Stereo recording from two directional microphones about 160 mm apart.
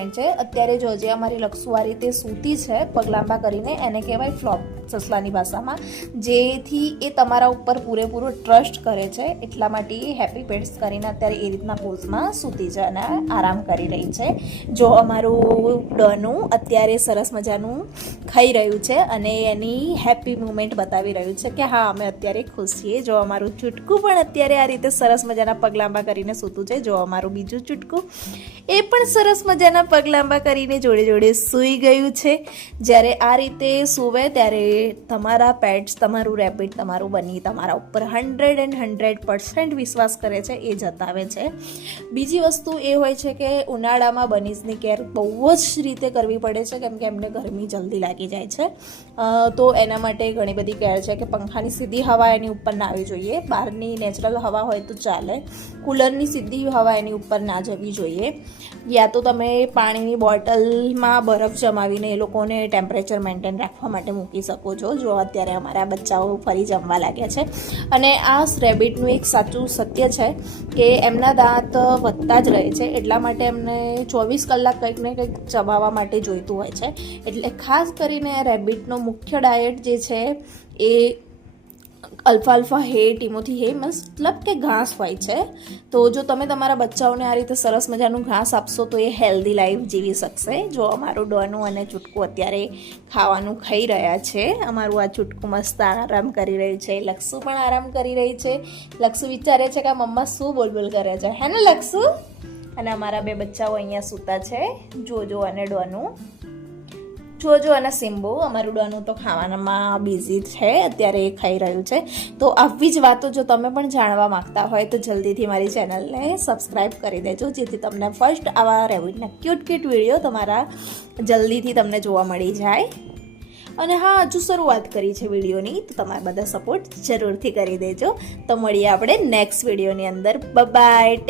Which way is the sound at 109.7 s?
40° right (ahead or behind).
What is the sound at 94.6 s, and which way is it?
A woman's voice, 80° right.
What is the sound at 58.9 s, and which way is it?
A woman's voice, 45° right (ahead or behind).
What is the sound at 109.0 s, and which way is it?
Music, 65° right (ahead or behind).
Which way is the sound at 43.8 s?
40° right (ahead or behind).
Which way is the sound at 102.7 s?
10° right (ahead or behind).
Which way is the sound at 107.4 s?
15° right (ahead or behind).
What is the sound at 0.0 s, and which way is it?
A woman's voice, 30° right (ahead or behind).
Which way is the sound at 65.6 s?
40° right (ahead or behind).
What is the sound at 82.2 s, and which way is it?
A woman's voice, 30° right (ahead or behind).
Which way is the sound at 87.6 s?
40° right (ahead or behind).